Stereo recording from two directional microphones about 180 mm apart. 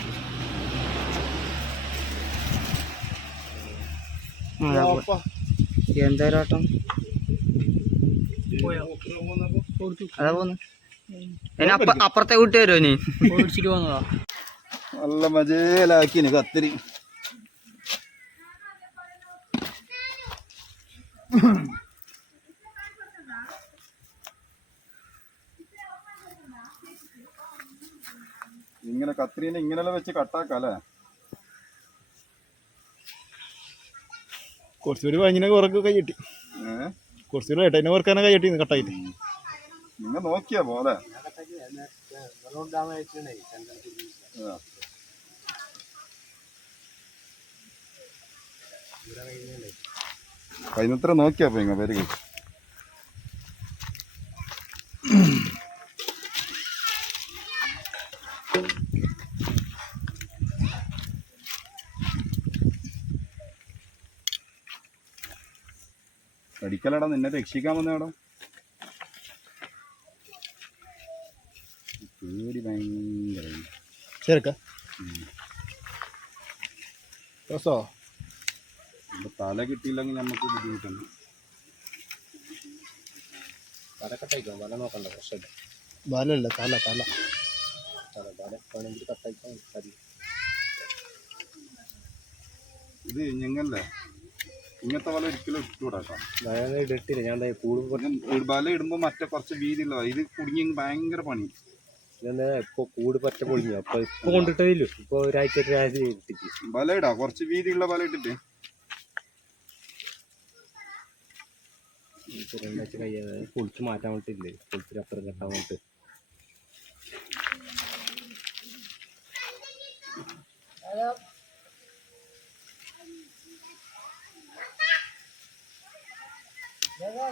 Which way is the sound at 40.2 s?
5° right (ahead or behind).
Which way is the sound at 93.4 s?
10° left (ahead or behind).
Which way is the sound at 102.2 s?
40° right (ahead or behind).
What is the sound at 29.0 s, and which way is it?
Speech, 15° left (ahead or behind).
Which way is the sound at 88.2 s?
40° right (ahead or behind).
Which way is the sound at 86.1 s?
Centre (ahead or behind).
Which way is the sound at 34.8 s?
Centre (ahead or behind).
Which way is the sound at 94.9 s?
5° left (ahead or behind).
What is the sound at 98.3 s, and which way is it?
Speech, 5° left (ahead or behind).